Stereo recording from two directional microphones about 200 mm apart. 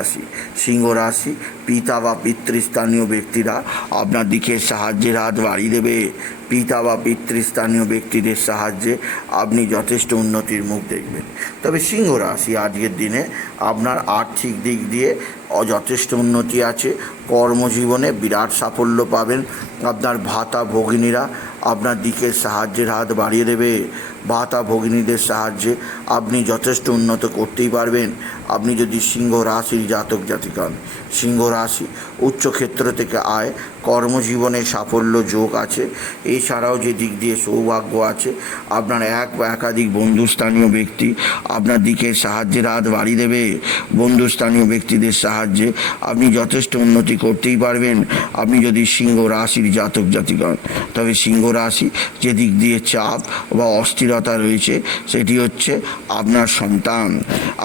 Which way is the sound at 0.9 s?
10° left (ahead or behind).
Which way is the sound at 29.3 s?
10° left (ahead or behind).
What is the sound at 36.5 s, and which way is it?
A man's voice, 15° right (ahead or behind).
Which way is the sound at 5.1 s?
25° left (ahead or behind).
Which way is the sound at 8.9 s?
20° left (ahead or behind).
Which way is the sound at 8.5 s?
10° left (ahead or behind).